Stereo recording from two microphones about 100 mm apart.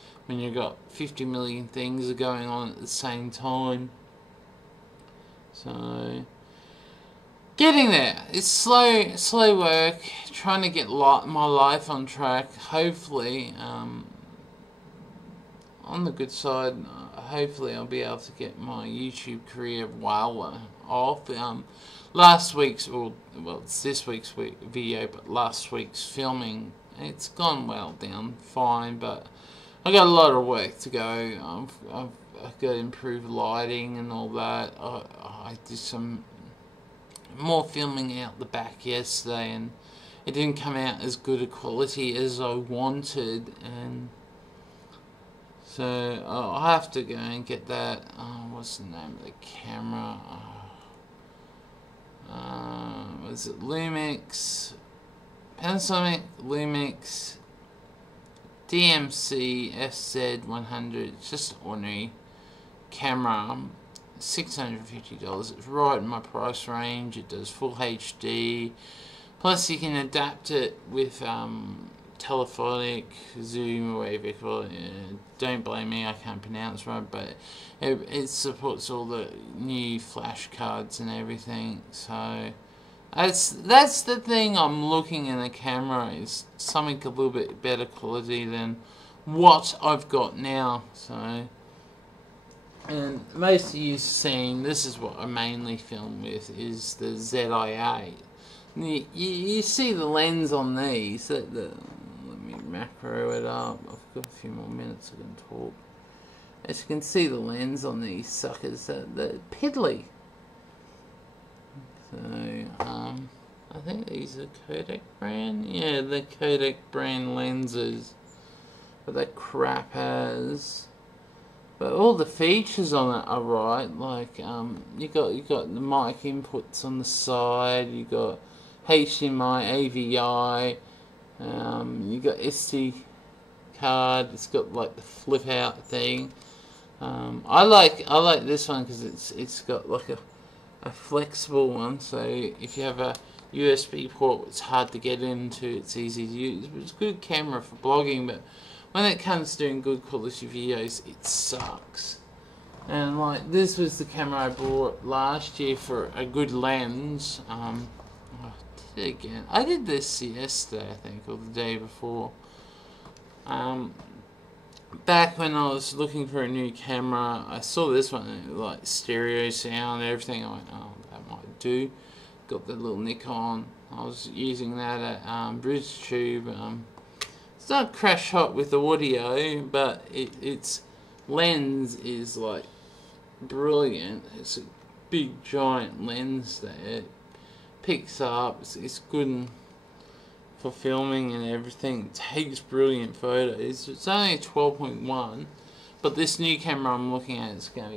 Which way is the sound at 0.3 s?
Centre (ahead or behind).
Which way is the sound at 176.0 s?
5° left (ahead or behind).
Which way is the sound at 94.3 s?
10° right (ahead or behind).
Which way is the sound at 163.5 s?
Centre (ahead or behind).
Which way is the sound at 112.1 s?
20° left (ahead or behind).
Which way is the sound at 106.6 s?
20° left (ahead or behind).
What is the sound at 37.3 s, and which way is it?
Speech, centre (ahead or behind).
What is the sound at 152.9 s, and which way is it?
Speech, 20° right (ahead or behind).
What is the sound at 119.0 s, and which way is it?
Speech, 20° left (ahead or behind).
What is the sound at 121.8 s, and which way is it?
Speech, 15° left (ahead or behind).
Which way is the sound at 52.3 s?
5° left (ahead or behind).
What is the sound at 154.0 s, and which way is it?
A man's voice, 20° right (ahead or behind).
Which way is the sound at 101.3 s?
Centre (ahead or behind).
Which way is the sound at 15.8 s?
5° right (ahead or behind).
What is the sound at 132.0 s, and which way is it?
A man's voice, 15° left (ahead or behind).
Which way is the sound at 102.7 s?
15° left (ahead or behind).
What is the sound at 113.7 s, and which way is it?
Speech, centre (ahead or behind).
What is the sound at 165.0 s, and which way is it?
A man's voice, centre (ahead or behind).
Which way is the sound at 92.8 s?
20° right (ahead or behind).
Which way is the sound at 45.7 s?
5° right (ahead or behind).